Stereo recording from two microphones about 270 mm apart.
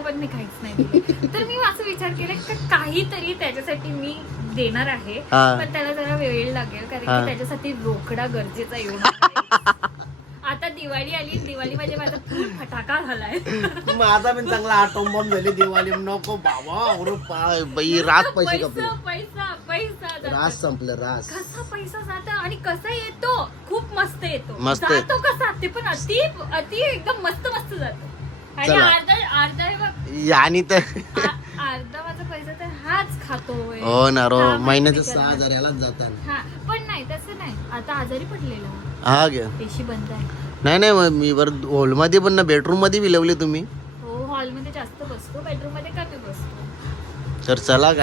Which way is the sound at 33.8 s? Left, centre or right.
Centre.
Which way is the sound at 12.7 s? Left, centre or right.
Centre.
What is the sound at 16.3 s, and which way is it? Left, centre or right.
Speech, centre.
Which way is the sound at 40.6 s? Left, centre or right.
Centre.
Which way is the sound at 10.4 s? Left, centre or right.
Centre.